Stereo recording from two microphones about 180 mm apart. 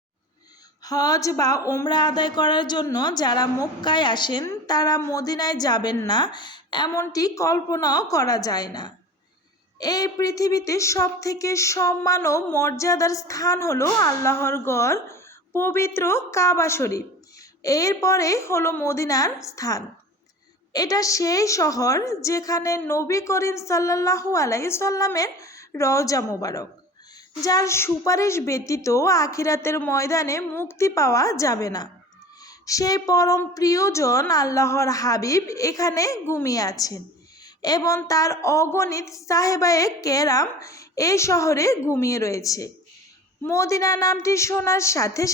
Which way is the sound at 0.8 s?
20° left (ahead or behind).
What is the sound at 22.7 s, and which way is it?
A woman's voice, 15° left (ahead or behind).